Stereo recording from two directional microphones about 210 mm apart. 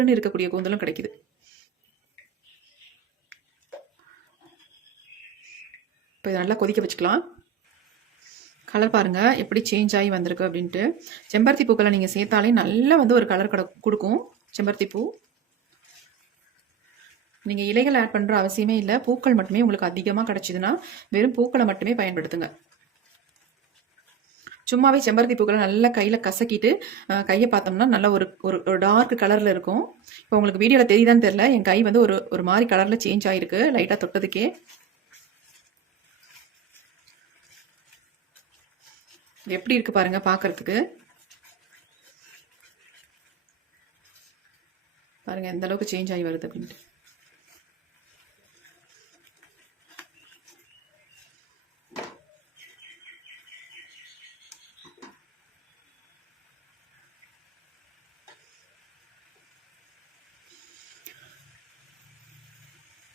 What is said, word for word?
இருக்கக்கூடிய கூந்தலும் கிடைக்குது. இப்போ இதை நல்லா கொதிக்க வச்சுக்கலாம். கலர் பாருங்கள் எப்படி சேஞ்ச் ஆகி வந்திருக்கு அப்படின்ட்டு. செம்பருத்தி பூக்களை நீங்கள் சேர்த்தாலே நல்லா வந்து ஒரு கலர் கட கொடுக்கும் செம்பருத்தி பூ. நீங்கள் இலைகள் ஆட் பண்ணுற அவசியமே இல்லை. பூக்கள் மட்டுமே உங்களுக்கு அதிகமாக கிடச்சிதுன்னா வெறும் பூக்களை மட்டுமே பயன்படுத்துங்க. சும்மாவே செம்பருத்தி பூக்களை நல்லா கையில் கசக்கிட்டு கையை பார்த்தோம்னா நல்லா ஒரு ஒரு டார்க் கலரில் இருக்கும். இப்போ உங்களுக்கு வீடியோவில் தெரியுதான்னு தெரியல, என் கை வந்து ஒரு ஒரு மாதிரி கலரில் சேஞ்ச் ஆகிருக்கு லைட்டாக தொட்டதுக்கே. எப்படி இருக்கு பாருங்க பார்க்கறதுக்கு. பாருங்க எந்த அளவுக்கு சேஞ்ச் ஆகி வருது அப்படின்ட்டு.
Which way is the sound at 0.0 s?
45° right (ahead or behind).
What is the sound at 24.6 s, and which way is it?
A woman's voice, 45° right (ahead or behind).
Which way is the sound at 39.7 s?
45° right (ahead or behind).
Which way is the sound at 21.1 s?
45° right (ahead or behind).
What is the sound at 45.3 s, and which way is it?
Speech, 45° right (ahead or behind).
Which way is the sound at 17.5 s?
50° right (ahead or behind).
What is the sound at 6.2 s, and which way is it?
Speech, 45° right (ahead or behind).